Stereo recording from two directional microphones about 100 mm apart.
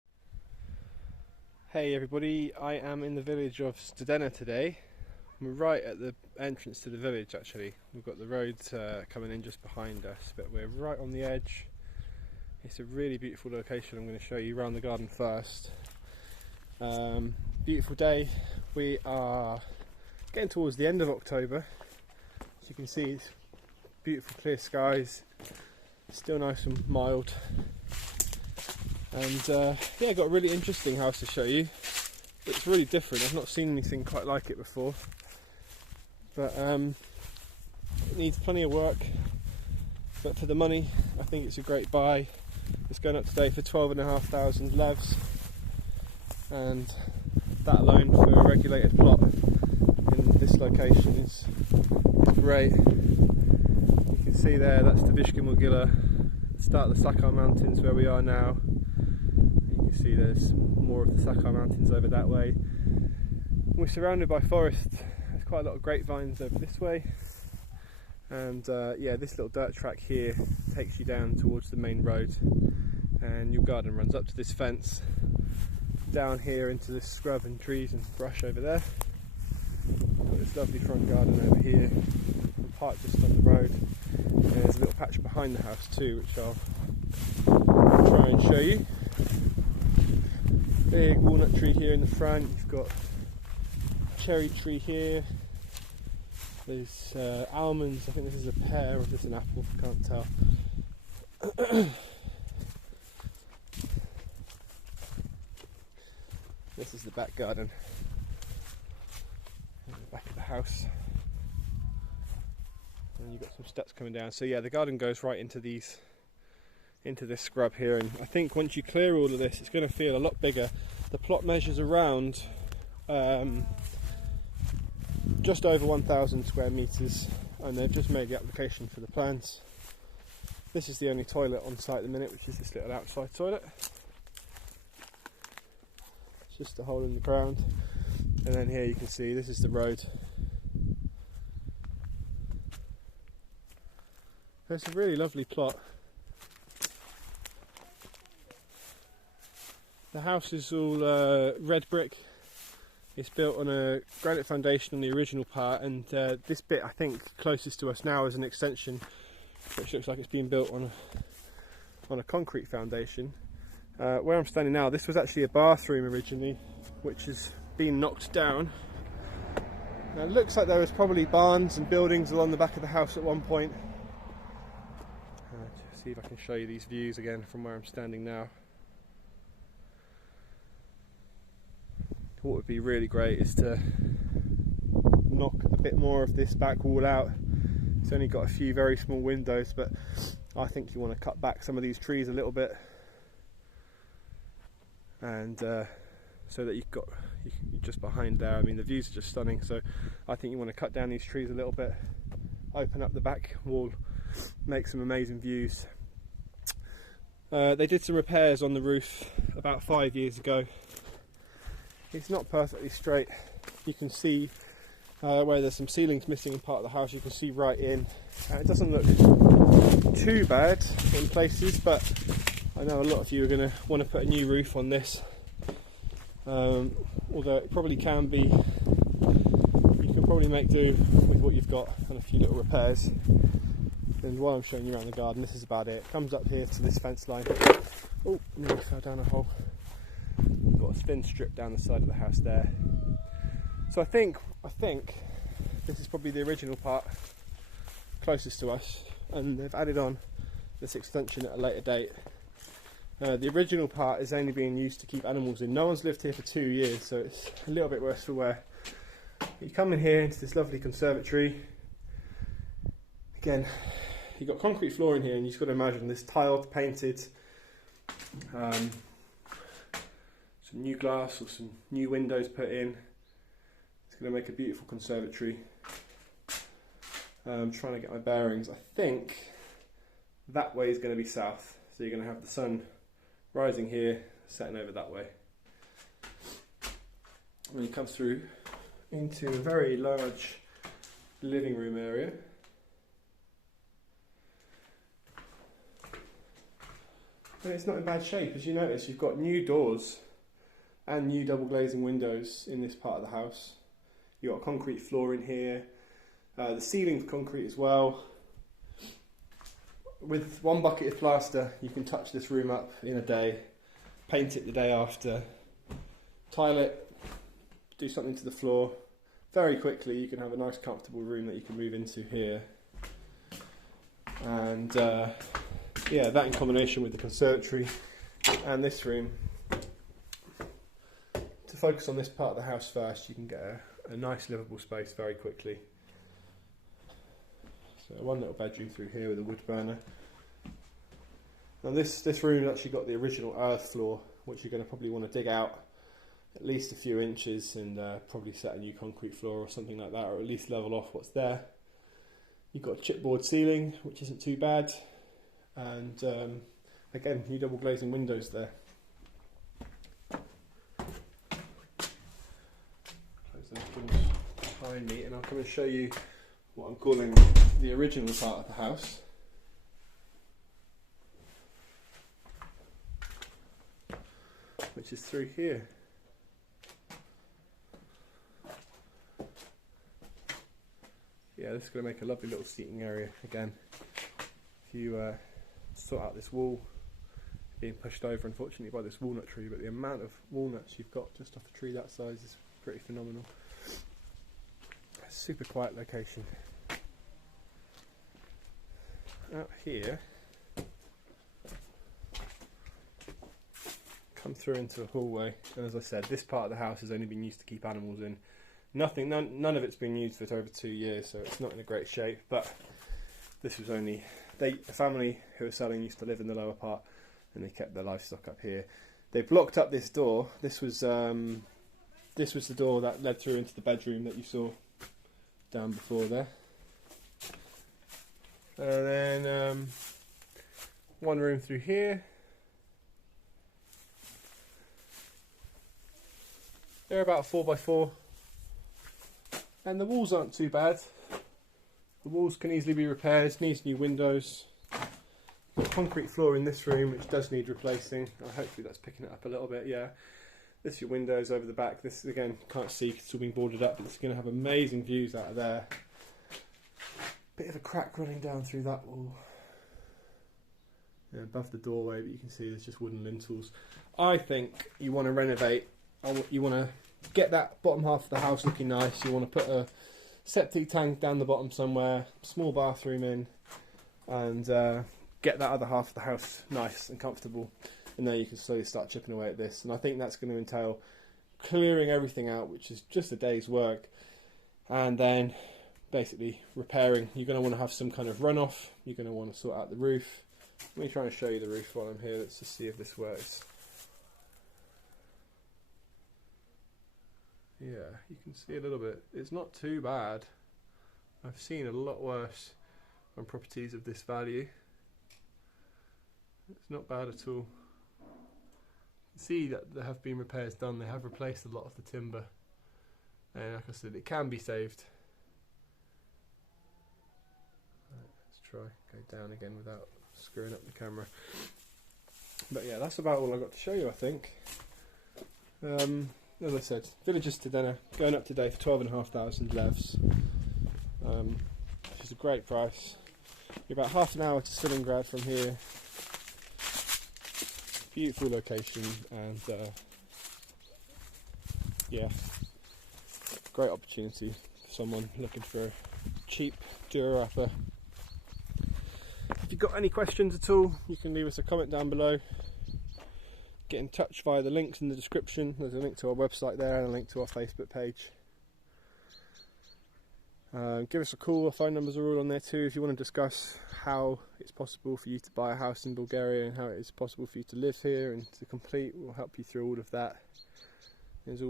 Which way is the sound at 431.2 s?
20° right (ahead or behind).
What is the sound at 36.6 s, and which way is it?
Speech, 55° right (ahead or behind).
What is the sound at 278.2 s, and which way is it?
Speech, 40° right (ahead or behind).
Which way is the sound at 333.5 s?
20° right (ahead or behind).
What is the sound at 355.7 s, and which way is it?
Speech, 45° right (ahead or behind).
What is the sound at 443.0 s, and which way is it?
Speech, 5° right (ahead or behind).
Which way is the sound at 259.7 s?
25° right (ahead or behind).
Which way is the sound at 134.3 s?
10° left (ahead or behind).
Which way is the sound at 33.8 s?
30° right (ahead or behind).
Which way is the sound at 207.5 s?
85° right.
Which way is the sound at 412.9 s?
40° right (ahead or behind).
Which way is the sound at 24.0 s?
35° right (ahead or behind).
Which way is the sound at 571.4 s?
40° right (ahead or behind).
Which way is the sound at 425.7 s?
50° right (ahead or behind).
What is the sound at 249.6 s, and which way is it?
Speech, 30° right (ahead or behind).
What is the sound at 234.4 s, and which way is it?
Speech, 50° right (ahead or behind).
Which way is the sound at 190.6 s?
40° right (ahead or behind).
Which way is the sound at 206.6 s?
30° right (ahead or behind).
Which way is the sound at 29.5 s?
70° right (ahead or behind).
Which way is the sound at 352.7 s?
55° right (ahead or behind).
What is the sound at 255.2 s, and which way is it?
Speech, 60° right (ahead or behind).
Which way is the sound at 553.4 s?
90° right.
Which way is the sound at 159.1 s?
90° right.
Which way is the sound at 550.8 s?
35° right (ahead or behind).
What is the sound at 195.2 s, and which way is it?
Speech, 30° right (ahead or behind).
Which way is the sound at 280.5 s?
25° right (ahead or behind).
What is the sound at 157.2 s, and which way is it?
Speech, 45° right (ahead or behind).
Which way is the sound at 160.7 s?
80° right.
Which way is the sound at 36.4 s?
30° right (ahead or behind).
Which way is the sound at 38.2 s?
60° right (ahead or behind).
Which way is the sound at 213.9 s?
50° right (ahead or behind).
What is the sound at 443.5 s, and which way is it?
Speech, 50° right (ahead or behind).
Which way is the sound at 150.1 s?
55° right (ahead or behind).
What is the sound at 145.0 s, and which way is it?
Speech, 55° right (ahead or behind).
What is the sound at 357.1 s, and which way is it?
Speech, 35° right (ahead or behind).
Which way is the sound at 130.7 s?
55° right (ahead or behind).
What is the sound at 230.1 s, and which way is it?
Speech, 65° right (ahead or behind).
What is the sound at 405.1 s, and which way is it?
Speech, 50° right (ahead or behind).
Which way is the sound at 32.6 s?
75° right (ahead or behind).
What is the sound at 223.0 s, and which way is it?
Speech, 50° right (ahead or behind).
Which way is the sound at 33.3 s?
55° right (ahead or behind).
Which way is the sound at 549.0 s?
70° right (ahead or behind).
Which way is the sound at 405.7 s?
30° right (ahead or behind).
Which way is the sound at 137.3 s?
45° right (ahead or behind).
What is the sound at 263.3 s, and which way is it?
Speech, 35° right (ahead or behind).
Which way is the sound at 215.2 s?
60° right (ahead or behind).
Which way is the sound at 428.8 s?
25° right (ahead or behind).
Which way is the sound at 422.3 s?
50° right (ahead or behind).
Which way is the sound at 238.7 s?
45° right (ahead or behind).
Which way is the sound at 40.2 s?
85° right.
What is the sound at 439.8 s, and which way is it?
Speech, 45° right (ahead or behind).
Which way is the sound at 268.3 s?
20° right (ahead or behind).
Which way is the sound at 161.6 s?
35° right (ahead or behind).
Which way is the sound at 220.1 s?
25° right (ahead or behind).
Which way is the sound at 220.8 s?
40° right (ahead or behind).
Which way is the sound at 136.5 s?
45° right (ahead or behind).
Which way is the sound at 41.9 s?
90° right.